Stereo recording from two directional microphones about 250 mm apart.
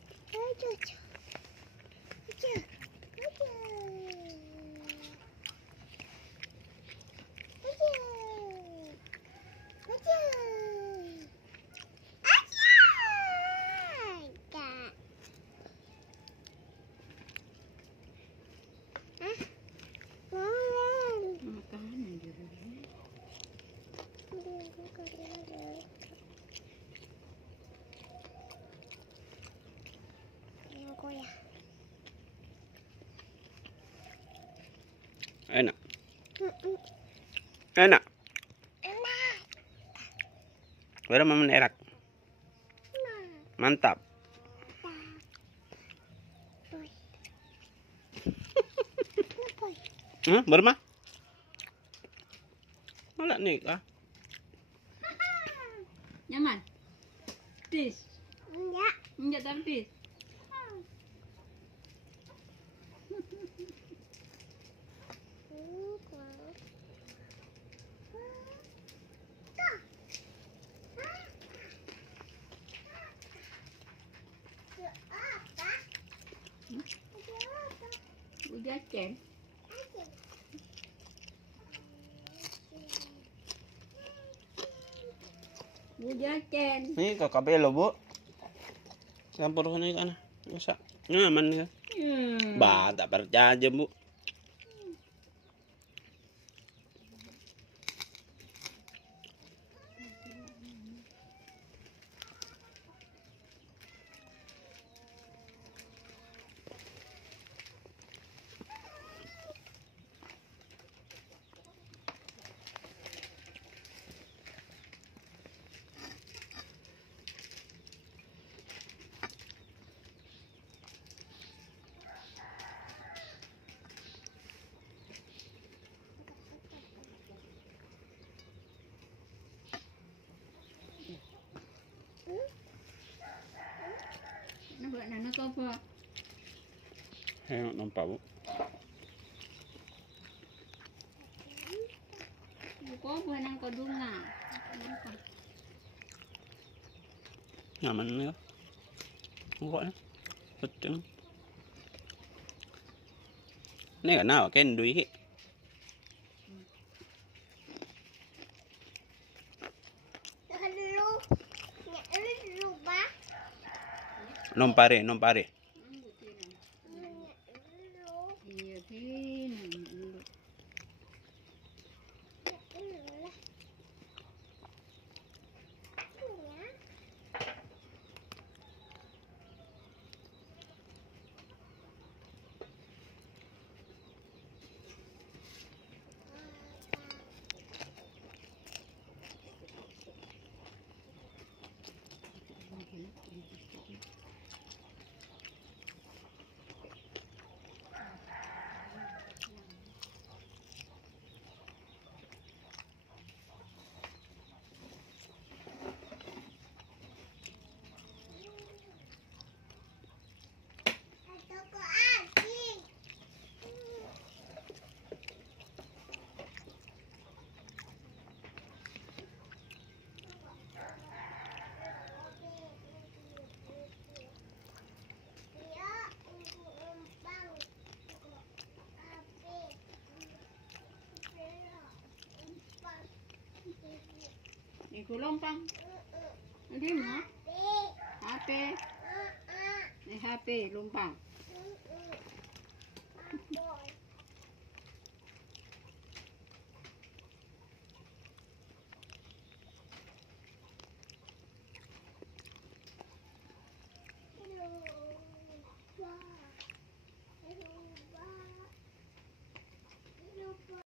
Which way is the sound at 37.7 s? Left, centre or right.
Centre.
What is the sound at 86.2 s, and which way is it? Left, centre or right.
A woman's voice, left.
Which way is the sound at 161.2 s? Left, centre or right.
Left.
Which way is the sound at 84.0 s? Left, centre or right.
Left.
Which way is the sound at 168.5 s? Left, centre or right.
Left.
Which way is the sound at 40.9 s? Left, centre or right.
Centre.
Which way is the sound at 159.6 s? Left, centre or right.
Centre.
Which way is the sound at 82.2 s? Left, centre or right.
Left.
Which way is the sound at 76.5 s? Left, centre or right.
Left.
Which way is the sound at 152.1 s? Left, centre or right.
Left.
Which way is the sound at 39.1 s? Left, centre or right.
Centre.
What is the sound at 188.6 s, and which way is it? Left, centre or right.
Biting, left.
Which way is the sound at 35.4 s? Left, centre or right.
Left.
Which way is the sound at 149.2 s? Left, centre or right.
Left.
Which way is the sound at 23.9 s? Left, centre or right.
Centre.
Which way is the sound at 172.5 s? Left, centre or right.
Left.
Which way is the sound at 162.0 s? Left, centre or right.
Left.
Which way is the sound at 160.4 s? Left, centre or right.
Left.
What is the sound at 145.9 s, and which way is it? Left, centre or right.
Chewing, centre.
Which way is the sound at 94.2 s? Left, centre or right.
Left.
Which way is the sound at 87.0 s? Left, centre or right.
Centre.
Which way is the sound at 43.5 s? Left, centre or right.
Centre.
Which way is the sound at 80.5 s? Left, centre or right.
Left.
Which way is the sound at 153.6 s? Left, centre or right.
Centre.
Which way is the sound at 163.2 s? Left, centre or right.
Left.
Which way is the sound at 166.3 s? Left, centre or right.
Left.